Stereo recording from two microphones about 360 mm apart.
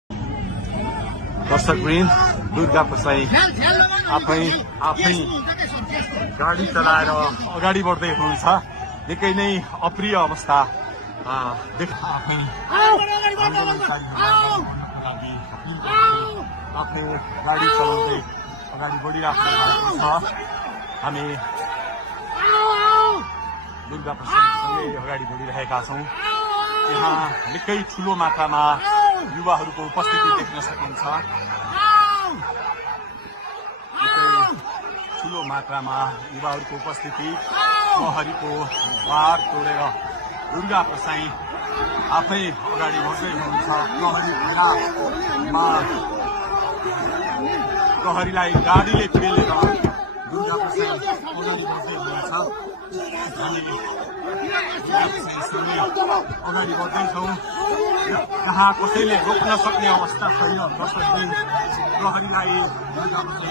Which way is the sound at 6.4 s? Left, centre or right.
Centre.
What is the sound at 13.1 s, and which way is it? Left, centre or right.
A man's voice, left.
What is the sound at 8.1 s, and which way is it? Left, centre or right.
A man's voice, left.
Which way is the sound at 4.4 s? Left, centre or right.
Centre.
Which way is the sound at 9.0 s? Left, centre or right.
Centre.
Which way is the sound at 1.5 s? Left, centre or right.
Centre.